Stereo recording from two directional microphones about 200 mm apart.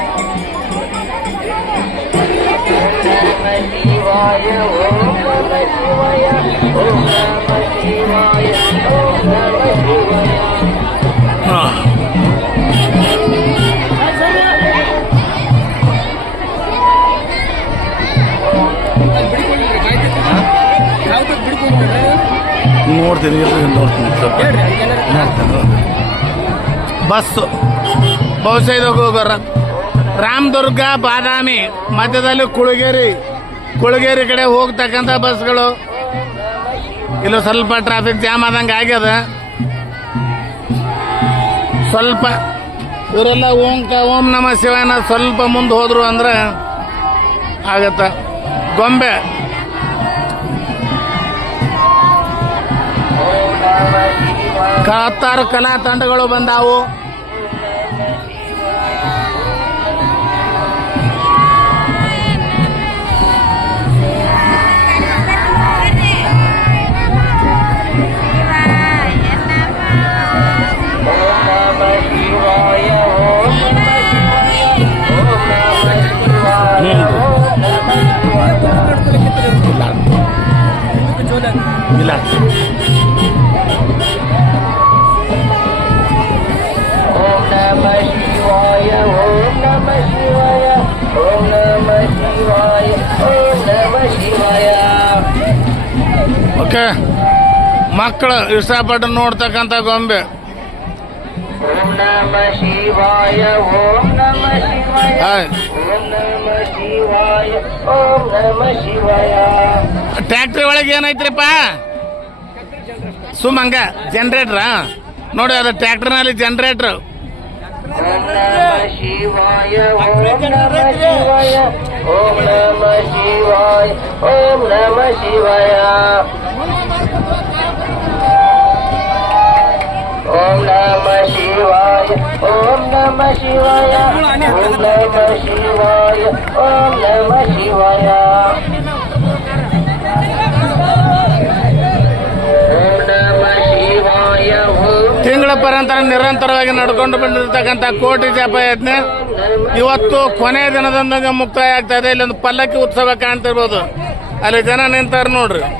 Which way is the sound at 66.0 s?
40° right (ahead or behind).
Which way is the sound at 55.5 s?
15° left (ahead or behind).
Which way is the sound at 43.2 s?
25° left (ahead or behind).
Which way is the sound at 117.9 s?
50° right (ahead or behind).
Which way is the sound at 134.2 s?
70° right (ahead or behind).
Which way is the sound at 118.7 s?
45° right (ahead or behind).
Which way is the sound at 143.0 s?
55° left (ahead or behind).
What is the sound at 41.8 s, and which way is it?
Speech, 10° left (ahead or behind).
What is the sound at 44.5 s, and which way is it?
A man's voice, centre (ahead or behind).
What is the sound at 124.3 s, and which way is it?
Speech, 5° right (ahead or behind).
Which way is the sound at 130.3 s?
5° right (ahead or behind).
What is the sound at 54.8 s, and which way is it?
A man's voice, centre (ahead or behind).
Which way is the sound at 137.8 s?
25° right (ahead or behind).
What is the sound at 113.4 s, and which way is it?
A man's voice, 10° right (ahead or behind).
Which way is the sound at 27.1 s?
Centre (ahead or behind).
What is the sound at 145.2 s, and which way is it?
A man's voice, 5° right (ahead or behind).